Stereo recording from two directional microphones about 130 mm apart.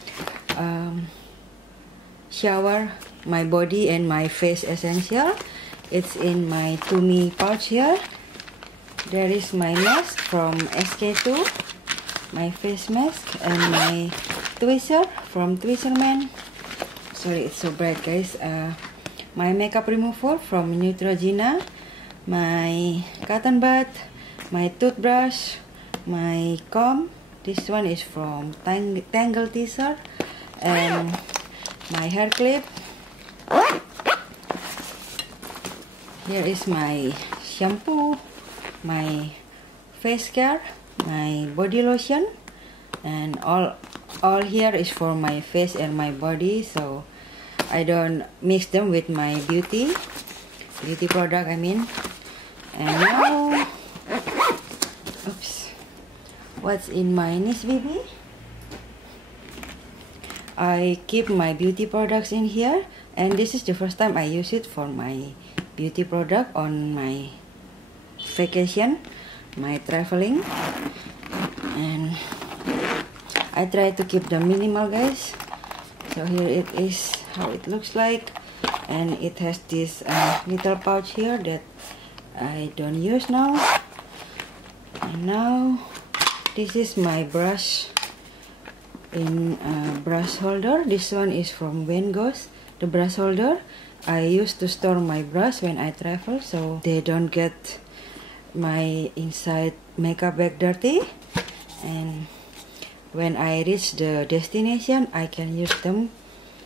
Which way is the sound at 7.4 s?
40° right (ahead or behind).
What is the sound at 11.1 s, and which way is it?
Crumpling, 15° right (ahead or behind).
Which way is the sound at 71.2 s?
15° right (ahead or behind).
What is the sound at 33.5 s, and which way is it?
Zipper, 5° right (ahead or behind).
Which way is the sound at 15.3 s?
55° right (ahead or behind).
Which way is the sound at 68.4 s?
40° right (ahead or behind).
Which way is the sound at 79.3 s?
40° right (ahead or behind).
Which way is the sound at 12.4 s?
40° right (ahead or behind).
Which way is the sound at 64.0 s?
40° right (ahead or behind).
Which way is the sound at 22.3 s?
45° right (ahead or behind).